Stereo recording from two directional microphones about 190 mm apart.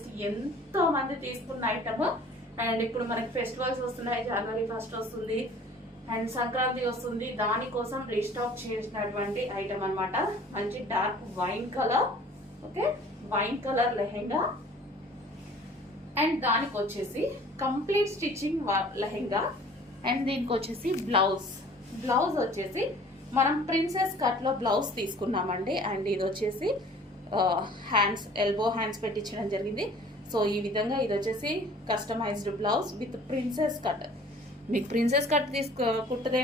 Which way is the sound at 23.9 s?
20° right (ahead or behind).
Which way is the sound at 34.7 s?
40° right (ahead or behind).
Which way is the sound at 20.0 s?
30° right (ahead or behind).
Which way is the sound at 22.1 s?
15° right (ahead or behind).